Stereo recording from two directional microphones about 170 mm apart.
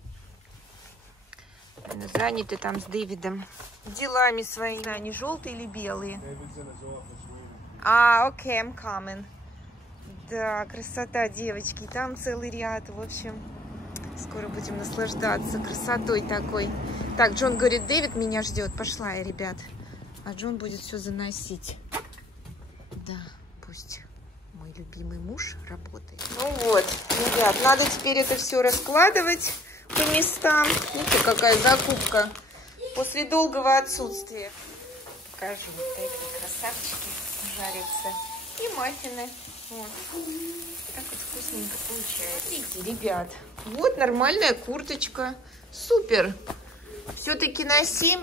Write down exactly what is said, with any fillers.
Заняты там с Дэвидом делами своими. Они желтые или белые? А, окей, I'm coming. Да, красота, девочки. Там целый ряд. В общем, скоро будем наслаждаться красотой такой. Так, Джон говорит, Дэвид меня ждет. Пошла я, ребят. А Джон будет все заносить. Да, пусть мой любимый муж работает. Ну вот, ребят, надо теперь это все раскладывать по местам. Видите, какая закупка после долгого отсутствия. Покажу. Вот такие красавчики жарятся. И маффины. Вот. Так вот вкусненько получается. Видите, ребят, вот нормальная курточка. Супер. Все-таки на семь.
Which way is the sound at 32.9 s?
15° left (ahead or behind).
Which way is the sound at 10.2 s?
5° left (ahead or behind).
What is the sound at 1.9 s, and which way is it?
Speech, 5° right (ahead or behind).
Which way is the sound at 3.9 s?
20° left (ahead or behind).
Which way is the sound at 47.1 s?
15° left (ahead or behind).